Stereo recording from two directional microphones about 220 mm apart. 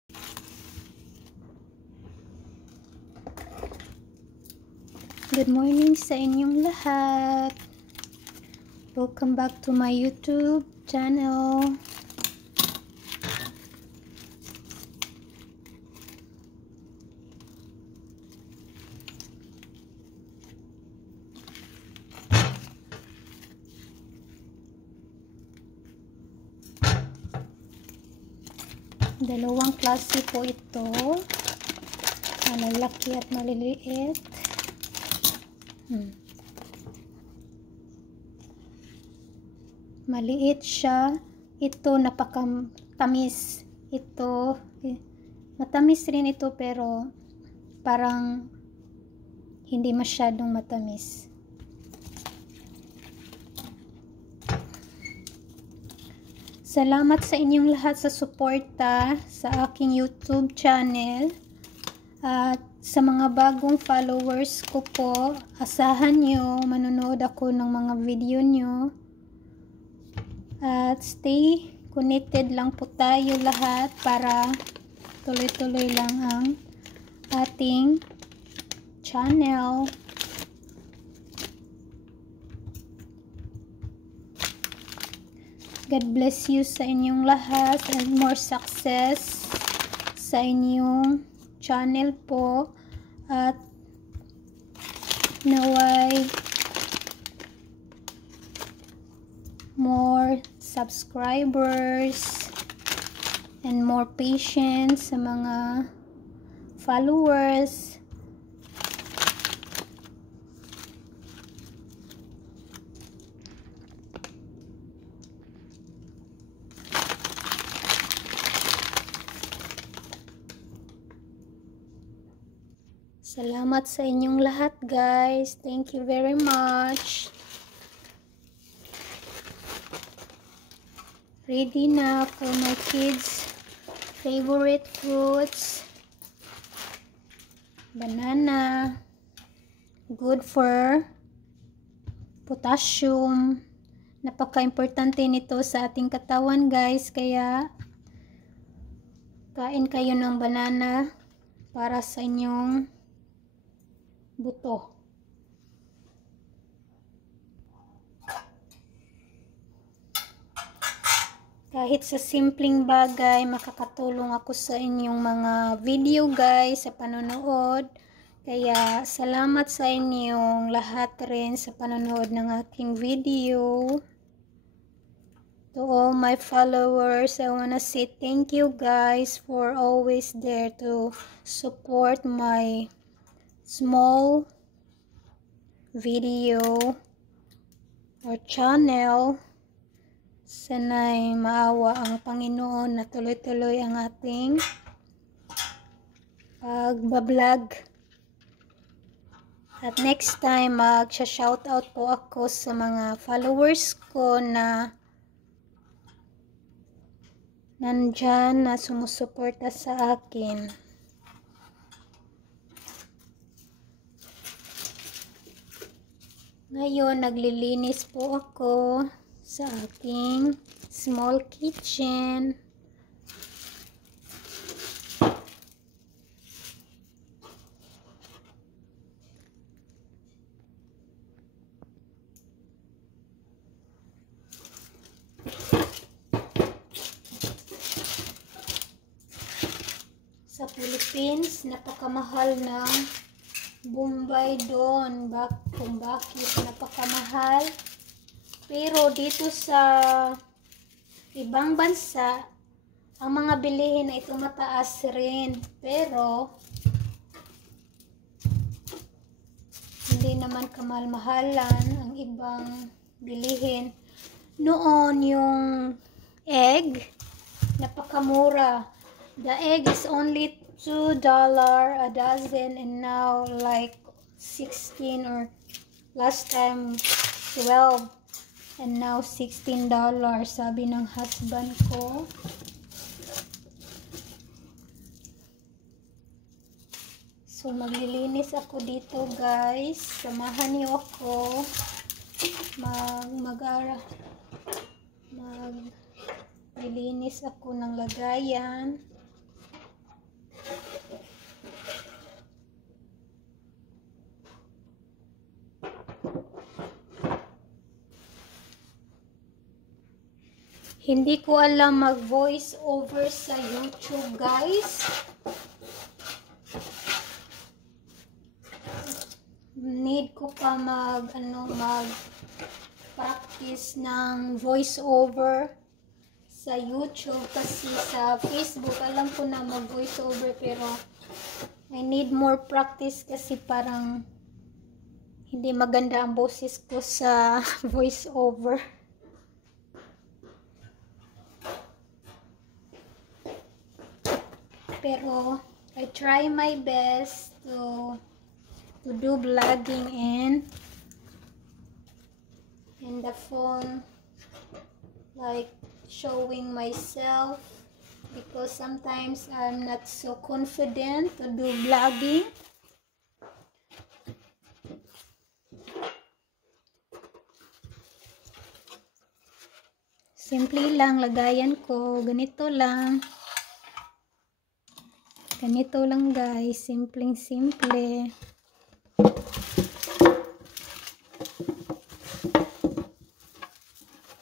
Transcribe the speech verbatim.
Good morning sa inyong lahat. Welcome back to my YouTube channel. Dalawang klase po ito. Malalaki at maliliit. Hmm. Maliit siya. Ito napakatamis. Ito matamis rin ito pero parang hindi masyadong matamis. Salamat sa inyong lahat sa suporta sa aking YouTube channel. At sa mga bagong followers ko po, asahan nyo, manonood ako ng mga video nyo. At stay connected lang po tayo lahat para tuloy-tuloy lang ang ating channel. God bless you sa inyong lahat and more success sa inyong channel po, at naway more subscribers and more patience sa mga followers. Salamat sa inyong lahat, guys. Thank you very much. Ready na for my kids' favorite fruits. Banana. Good for potassium. Napaka-importante nito sa ating katawan, guys. Kaya kain kayo ng banana para sa inyong buto. Kahit sa simpleng bagay, makakatulong ako sa inyong mga video, guys, sa panonood. Kaya salamat sa inyong lahat rin sa panonood ng aking video. To all my followers, I wanna say thank you, guys, for always there to support my small video or channel. Sana'y maawa ang Panginoon na tuloy-tuloy ang ating pagbablog. At next time, mag-shoutout po ako sa mga followers ko na nandyan na sumusuporta sa akin. Ngayon, naglilinis po ako sa aking small kitchen. Sa Philippines, napakamahal ng Bombay doon. Bak kung bakit napakamahal. Pero dito sa ibang bansa, ang mga bilihin ay tumataas rin. Pero, hindi naman kamahal-mahalan ang ibang bilihin. Noon, yung egg, napakamura. The egg is only two dollars a dozen, and now like sixteen, or last time twelve, and now sixteen dollars, sabi ng husband ko. So maglilinis ako dito, guys. Samahan niyo ako mag mag maglilinis ako ng lagayan. Hindi ko alam mag voice over sa YouTube, guys. Need ko pa mag ano mag practice ng voice over sa YouTube, kasi sa Facebook alam ko na mag voice over, pero I need more practice kasi parang hindi maganda ang boses ko sa voice over. Pero I try my best to to do vlogging in in the phone, like showing myself, because sometimes I'm not so confident to do vlogging. Simple lang lagayan ko, ganito lang. Ganito lang, guys, simpleng simple.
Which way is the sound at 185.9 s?
20° left (ahead or behind).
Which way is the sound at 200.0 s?
20° left (ahead or behind).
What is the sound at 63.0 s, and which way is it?
A woman's voice, 25° left (ahead or behind).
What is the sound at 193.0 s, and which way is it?
A woman's voice, 20° left (ahead or behind).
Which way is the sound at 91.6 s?
10° left (ahead or behind).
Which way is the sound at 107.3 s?
5° left (ahead or behind).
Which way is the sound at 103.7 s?
10° left (ahead or behind).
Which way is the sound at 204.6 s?
35° left (ahead or behind).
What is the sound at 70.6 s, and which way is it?
A woman's voice, 10° left (ahead or behind).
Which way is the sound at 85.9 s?
5° left (ahead or behind).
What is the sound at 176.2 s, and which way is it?
Speech, 20° left (ahead or behind).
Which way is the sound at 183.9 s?
40° left (ahead or behind).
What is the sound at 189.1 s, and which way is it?
Speech, 40° left (ahead or behind).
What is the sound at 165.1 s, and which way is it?
Speech, 30° left (ahead or behind).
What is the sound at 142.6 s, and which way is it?
Speech, 10° left (ahead or behind).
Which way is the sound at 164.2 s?
35° left (ahead or behind).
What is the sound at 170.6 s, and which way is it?
A woman's voice, 15° left (ahead or behind).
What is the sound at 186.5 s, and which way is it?
Speech, 35° left (ahead or behind).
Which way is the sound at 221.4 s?
15° left (ahead or behind).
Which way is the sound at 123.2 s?
20° left (ahead or behind).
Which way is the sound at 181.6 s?
20° left (ahead or behind).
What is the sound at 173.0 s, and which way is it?
A woman's voice, 15° left (ahead or behind).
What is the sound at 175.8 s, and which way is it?
Speech, 40° left (ahead or behind).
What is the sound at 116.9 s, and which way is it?
Crushing, 10° right (ahead or behind).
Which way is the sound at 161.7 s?
15° left (ahead or behind).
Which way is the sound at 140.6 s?
15° left (ahead or behind).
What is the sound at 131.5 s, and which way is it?
Speech, 10° left (ahead or behind).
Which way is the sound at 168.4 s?
20° left (ahead or behind).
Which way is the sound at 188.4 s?
20° left (ahead or behind).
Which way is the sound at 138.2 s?
5° left (ahead or behind).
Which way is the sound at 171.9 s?
40° left (ahead or behind).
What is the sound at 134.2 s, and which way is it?
Speech, centre (ahead or behind).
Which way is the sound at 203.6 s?
20° left (ahead or behind).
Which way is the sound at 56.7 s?
5° left (ahead or behind).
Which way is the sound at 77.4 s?
5° left (ahead or behind).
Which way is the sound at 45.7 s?
5° left (ahead or behind).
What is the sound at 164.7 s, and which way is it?
A woman's voice, 15° left (ahead or behind).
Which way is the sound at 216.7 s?
25° left (ahead or behind).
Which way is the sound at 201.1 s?
20° left (ahead or behind).